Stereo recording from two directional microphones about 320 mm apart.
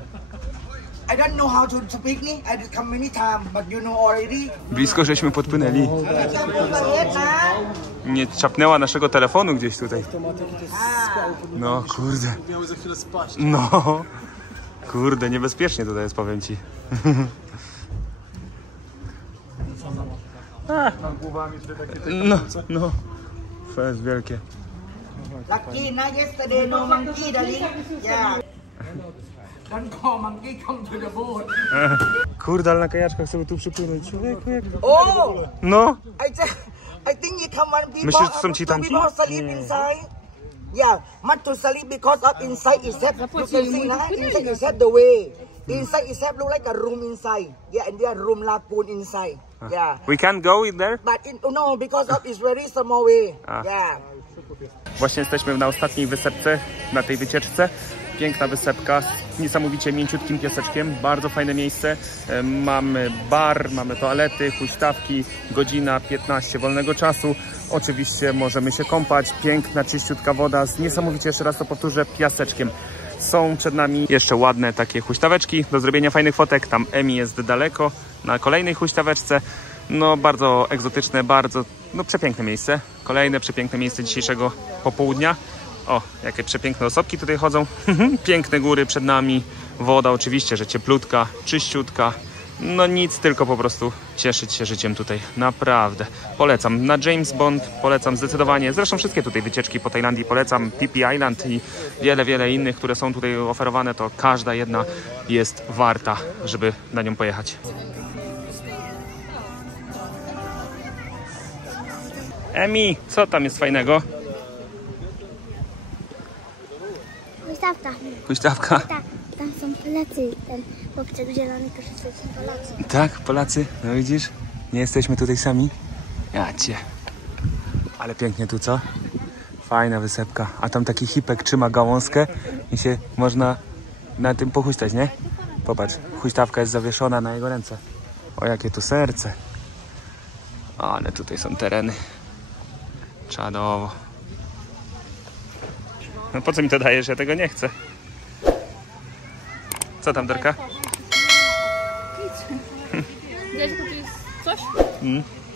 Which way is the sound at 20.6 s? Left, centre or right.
Centre.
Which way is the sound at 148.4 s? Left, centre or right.
Centre.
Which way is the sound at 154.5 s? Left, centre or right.
Centre.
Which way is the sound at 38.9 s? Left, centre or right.
Right.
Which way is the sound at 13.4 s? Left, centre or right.
Centre.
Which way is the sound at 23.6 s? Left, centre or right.
Centre.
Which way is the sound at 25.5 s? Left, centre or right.
Centre.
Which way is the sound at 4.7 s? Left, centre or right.
Centre.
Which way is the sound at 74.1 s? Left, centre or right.
Centre.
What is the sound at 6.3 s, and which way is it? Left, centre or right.
A man's voice, centre.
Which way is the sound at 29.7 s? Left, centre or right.
Centre.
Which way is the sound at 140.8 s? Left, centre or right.
Centre.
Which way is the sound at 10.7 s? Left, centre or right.
Centre.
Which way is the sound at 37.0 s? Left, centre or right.
Right.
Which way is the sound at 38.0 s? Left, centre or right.
Centre.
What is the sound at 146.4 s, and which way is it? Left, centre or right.
Speech, centre.